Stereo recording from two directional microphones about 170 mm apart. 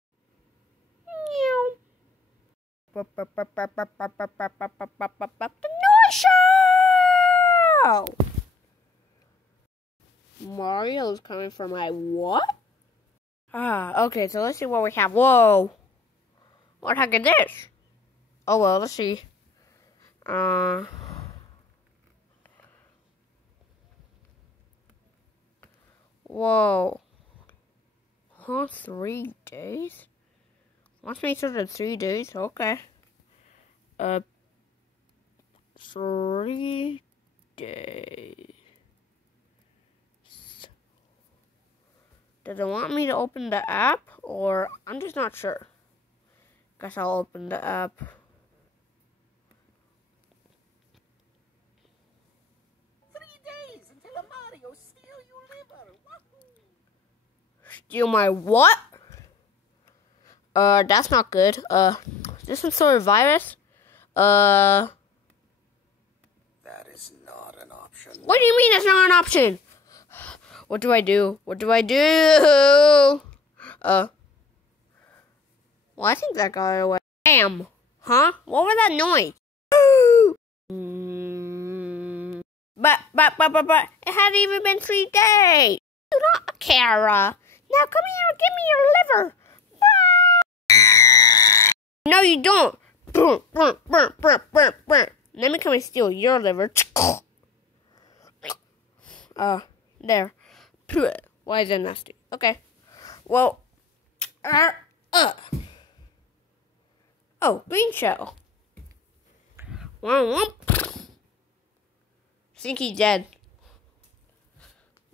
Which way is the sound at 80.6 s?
10° right (ahead or behind).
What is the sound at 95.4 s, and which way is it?
Speech, 15° left (ahead or behind).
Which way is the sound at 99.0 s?
5° left (ahead or behind).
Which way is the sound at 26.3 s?
10° left (ahead or behind).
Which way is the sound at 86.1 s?
Centre (ahead or behind).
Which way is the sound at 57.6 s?
10° left (ahead or behind).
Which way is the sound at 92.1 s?
5° left (ahead or behind).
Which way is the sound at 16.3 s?
25° left (ahead or behind).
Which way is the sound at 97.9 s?
20° left (ahead or behind).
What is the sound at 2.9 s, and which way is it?
Music, 10° left (ahead or behind).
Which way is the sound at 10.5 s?
25° left (ahead or behind).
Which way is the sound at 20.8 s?
25° left (ahead or behind).